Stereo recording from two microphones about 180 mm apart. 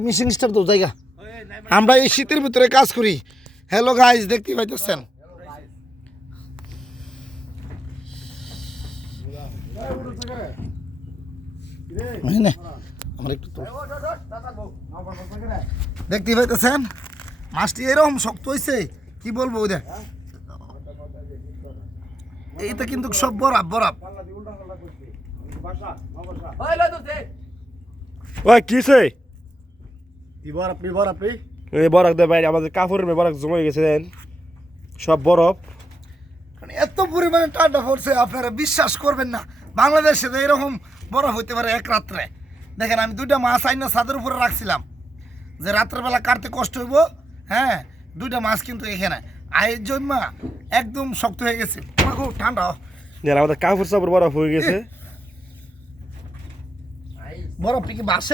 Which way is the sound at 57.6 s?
25° left (ahead or behind).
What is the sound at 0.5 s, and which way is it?
Speech, 30° left (ahead or behind).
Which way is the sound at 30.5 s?
15° right (ahead or behind).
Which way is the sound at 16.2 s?
10° left (ahead or behind).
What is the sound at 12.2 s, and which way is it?
Speech, 35° left (ahead or behind).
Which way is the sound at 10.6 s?
10° left (ahead or behind).